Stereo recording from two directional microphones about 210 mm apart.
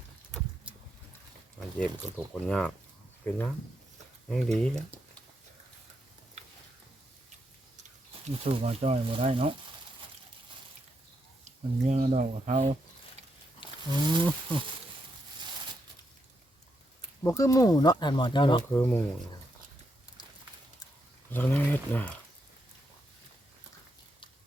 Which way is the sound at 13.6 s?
25° left (ahead or behind).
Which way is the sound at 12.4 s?
35° right (ahead or behind).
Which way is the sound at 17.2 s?
15° left (ahead or behind).